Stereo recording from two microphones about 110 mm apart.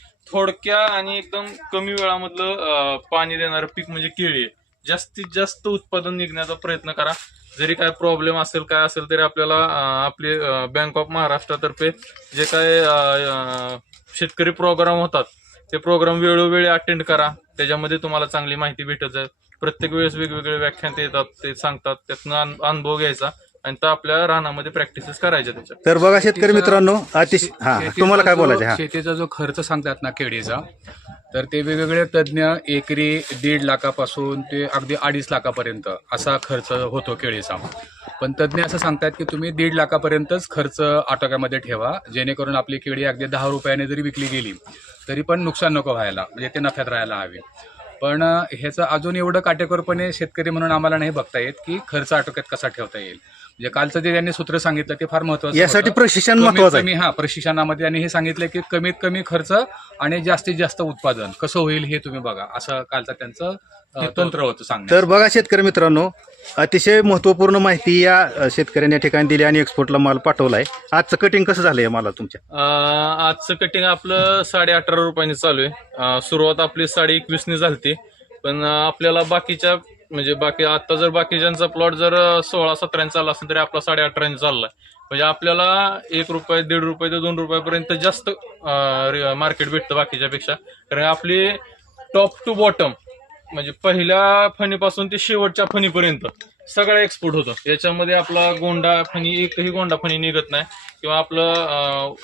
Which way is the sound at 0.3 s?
15° right (ahead or behind).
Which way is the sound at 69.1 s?
15° right (ahead or behind).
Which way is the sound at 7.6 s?
20° right (ahead or behind).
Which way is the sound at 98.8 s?
85° right.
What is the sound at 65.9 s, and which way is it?
Speech, 25° right (ahead or behind).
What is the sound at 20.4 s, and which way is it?
Speech, 20° right (ahead or behind).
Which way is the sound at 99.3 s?
45° right (ahead or behind).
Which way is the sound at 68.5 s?
10° left (ahead or behind).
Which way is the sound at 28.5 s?
5° right (ahead or behind).